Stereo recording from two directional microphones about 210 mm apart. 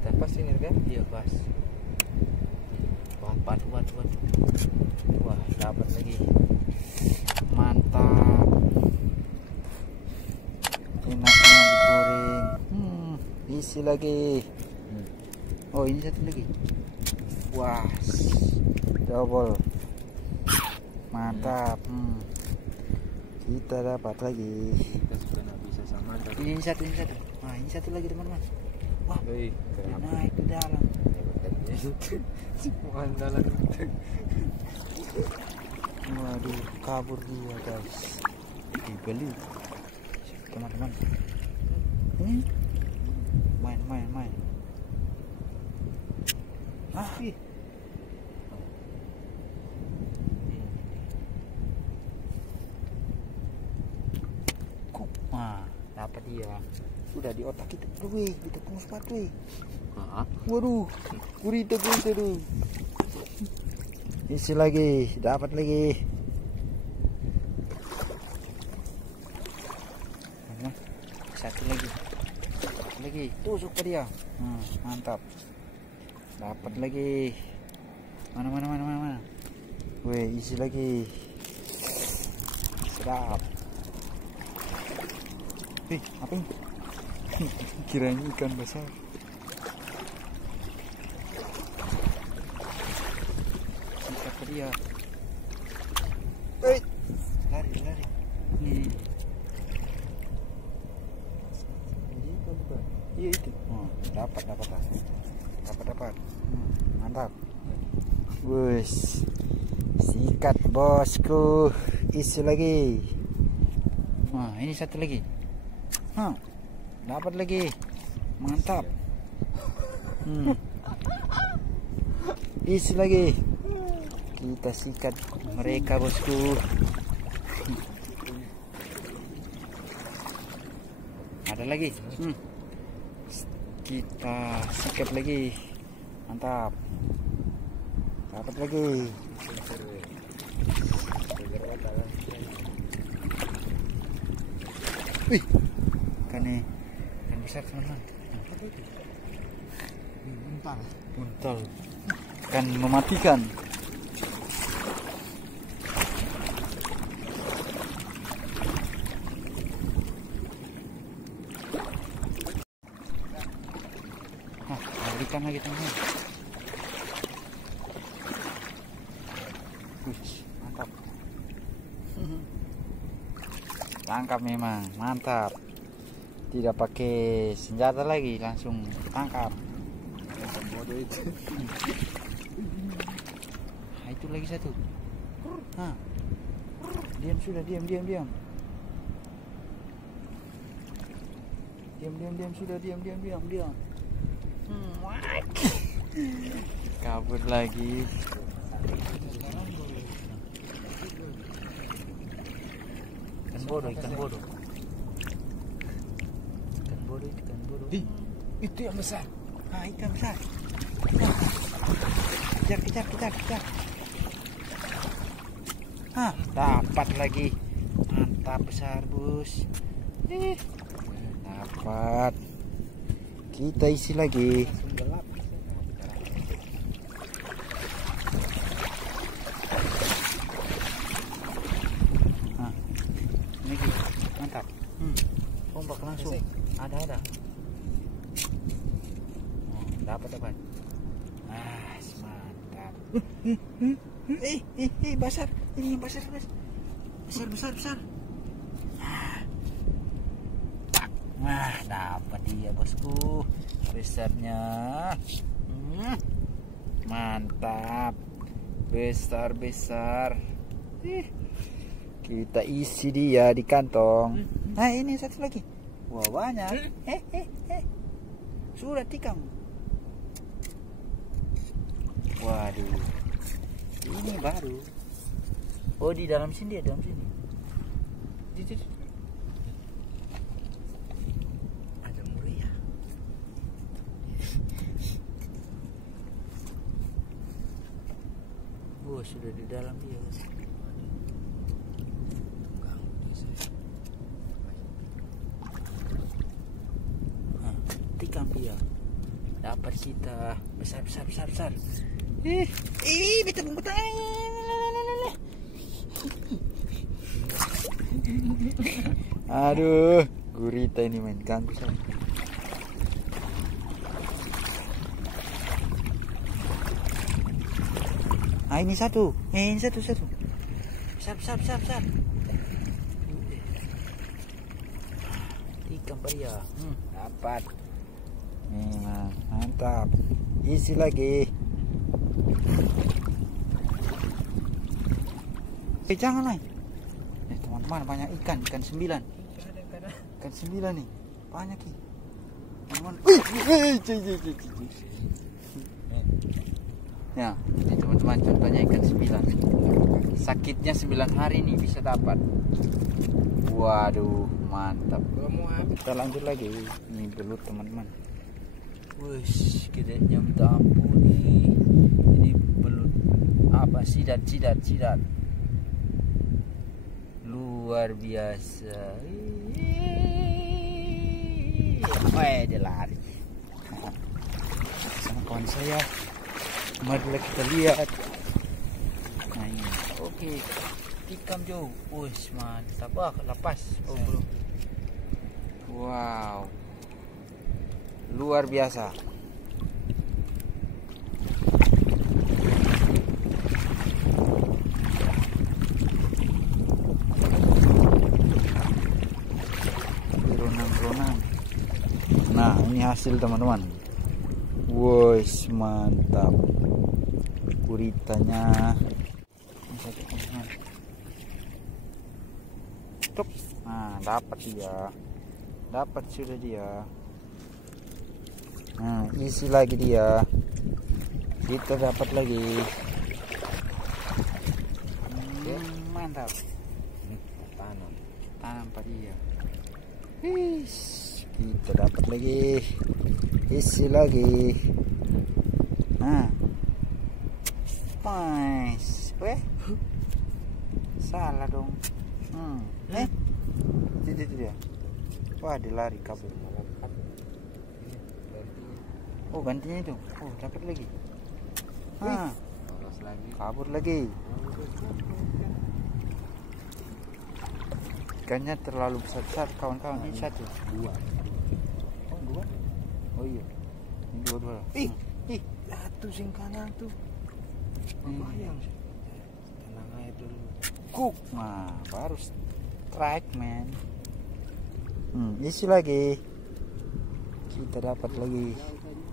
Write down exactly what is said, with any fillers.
Udah pas ini kan? Iya pas. Wah, waduh, waduh, waduh. Wah, dapat lagi. Mantap. Enaknya digoreng. Hmm, isi lagi. Oh, ini satu lagi. Wah, double. Mantap. Hmm. Kita dapat lagi. Kita sudah nggak bisa sama. Ini, ini satu, ini satu. Nah, ini satu lagi teman-teman. Wah, hey, naik ke dalam. Semua dalam. Waduh, kabur dia guys. Dibeli teman-teman. Ini main, main, main. Ah, ih. Nah, dapat dia. Sudah di otak kita. Wih, kita tunggu sepatu. Heeh. Waduh, gurita gurita tuh. Isi lagi, dapat lagi. Nah, satu lagi. Satu lagi. Tusuk ke dia. Hmm, mantap. Dapat lagi. Mana mana mana mana mana. Wih, isi lagi. Sedap. Eh, apa ini? Kiranya ikan besar. Sikat ke dia. Eh, lari lari. Nih. Iya itu. Oh, dapat dapat dapat dapat. Hmm, mantap. Wes. Sikat bosku. Isi lagi. Nah, ini satu lagi. Hah, dapat lagi. Mantap. Hmm. Isi lagi. Kita sikat mereka bosku. Ada lagi. Hmm. Kita sikat lagi. Mantap. Dapat lagi. Wih, kan nih, kan besar teman-teman. Buntal, buntal, kan mematikan. Nah, ikan lagi teman-teman. Mantap. Tangkap memang mantap, tidak pakai senjata lagi, langsung tangkap. Nah, itu lagi satu. Nah, diam sudah, diam diam diam diam diam diam sudah, diam diam diam diam. Hmm, kabur lagi. Ikan bodoh, ikan bodoh, ikan bodoh, ikan bodoh. Ih, itu yang besar. Ah, ikan besar. Kejar, kejar, kejar, kejar. Ah, dapat lagi. Mantap, besar bos. Eh, dapat. Kita isi lagi. Mantap. Hmm. Ombak langsung. Ada ada. Oh, dapat dapat. Ah, Mantap. Eh, eh, eh, eh, eh, besar. Ini yang besar, Mas. Besar, besar, besar. Nah, dapat dia, bosku. Besarnya. Hmm, mantap. Besar-besar. Eh, kita isi dia di kantong. Nah, ini satu lagi. Wah, banyak. Eh, eh, eh. Sudah tikam. Waduh. Ini baru. Oh, di dalam sini, di dalam sini. Ada mulia. Oh, sudah di dalam dia. Tikam dia. Dapat kita besar besar besar besar. Eh, eh, betul betul. Aduh, gurita ini main ganggu saya. Ah, ini satu. Eh, ini satu satu. Besar besar besar besar. Tikam dia. Hmm, dapat. Nah, mantap. Isi lagi. Eh, jangan lah. Eh, teman-teman, banyak ikan, ikan sembilan. Ikan sembilan nih. Banyak nih. Teman-teman. Wih, cuy, cuy, cuy, cuy. Ya, ini teman-teman contohnya ikan sembilan. Sakitnya sembilan hari nih bisa dapat. Waduh, mantap. Kita lanjut lagi. Ini belut, teman-teman. Wush, gedenya minta ampun nih. Ini belut apa? Sidat, sidat, sidat. Luar biasa. Wah, dia lari. Sama kawan saya. Marilah kita lihat. Nah ini, oke. Tikam jauh. Wush, mantap. Wah, lepas. Oh, belum. Wow. Luar biasa. Beronang-beronang. Nah, ini hasil teman-teman. Wush, mantap. Guritanya. Tuk. Nah, dapat dia. Dapat sudah dia. Nah, isi lagi dia. Kita dapat lagi. Hmm, mantap. Tanam, tanam padi ya. Kita dapat lagi. Isi lagi. Nah, nice. Weh, salah dong. Hmm, eh, itu dia. Wah, dia lari kabur. Oh, gantinya itu. Oh, dapat lagi. Ah, lagi. Kabur lagi. Ikannya terlalu besar-besar, kawan-kawan. Ini satu, dua. Oh, dua. Oh iya. Ini dua-dua. Ih, ih, satu singkanan tuh. Bayang. Tenang aja dulu. Cook. Nah, baru strike, man. Hmm, isi lagi. Kita dapat lagi.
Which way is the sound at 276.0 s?
10° right (ahead or behind).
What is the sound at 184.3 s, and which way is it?
Speech, centre (ahead or behind).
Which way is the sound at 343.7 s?
10° right (ahead or behind).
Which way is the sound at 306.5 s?
Centre (ahead or behind).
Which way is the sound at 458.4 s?
10° right (ahead or behind).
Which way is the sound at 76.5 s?
5° right (ahead or behind).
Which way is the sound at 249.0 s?
10° right (ahead or behind).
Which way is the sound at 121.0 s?
30° left (ahead or behind).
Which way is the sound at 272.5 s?
Centre (ahead or behind).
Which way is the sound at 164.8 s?
5° left (ahead or behind).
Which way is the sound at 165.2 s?
5° right (ahead or behind).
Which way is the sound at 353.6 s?
10° right (ahead or behind).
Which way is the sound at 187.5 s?
Centre (ahead or behind).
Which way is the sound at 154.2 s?
15° left (ahead or behind).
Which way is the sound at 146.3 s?
10° right (ahead or behind).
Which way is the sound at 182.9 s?
10° left (ahead or behind).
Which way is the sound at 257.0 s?
Centre (ahead or behind).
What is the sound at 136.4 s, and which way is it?
Speech, 5° right (ahead or behind).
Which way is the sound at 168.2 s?
10° left (ahead or behind).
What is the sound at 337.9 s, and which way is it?
Speech, 10° right (ahead or behind).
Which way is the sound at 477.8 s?
15° right (ahead or behind).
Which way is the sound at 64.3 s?
15° right (ahead or behind).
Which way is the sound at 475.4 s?
15° right (ahead or behind).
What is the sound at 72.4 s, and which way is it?
Boat, 20° left (ahead or behind).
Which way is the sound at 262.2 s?
15° right (ahead or behind).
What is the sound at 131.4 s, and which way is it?
Speech, 5° right (ahead or behind).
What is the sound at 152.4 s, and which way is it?
Speech, 5° right (ahead or behind).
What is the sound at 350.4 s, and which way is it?
Speech, 10° right (ahead or behind).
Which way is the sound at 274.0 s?
20° left (ahead or behind).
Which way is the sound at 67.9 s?
15° left (ahead or behind).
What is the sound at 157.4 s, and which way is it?
Boat, 20° left (ahead or behind).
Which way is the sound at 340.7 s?
15° right (ahead or behind).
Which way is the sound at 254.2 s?
10° right (ahead or behind).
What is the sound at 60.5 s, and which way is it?
Speech, 15° right (ahead or behind).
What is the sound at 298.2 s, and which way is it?
Vehicle, 10° right (ahead or behind).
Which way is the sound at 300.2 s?
5° right (ahead or behind).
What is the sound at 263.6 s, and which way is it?
Speech, 10° right (ahead or behind).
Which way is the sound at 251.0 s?
5° right (ahead or behind).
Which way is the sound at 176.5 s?
5° right (ahead or behind).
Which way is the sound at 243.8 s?
50° right (ahead or behind).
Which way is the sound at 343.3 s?
5° left (ahead or behind).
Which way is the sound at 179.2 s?
10° left (ahead or behind).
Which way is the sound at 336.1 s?
5° right (ahead or behind).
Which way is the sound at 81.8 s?
15° right (ahead or behind).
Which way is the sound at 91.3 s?
15° left (ahead or behind).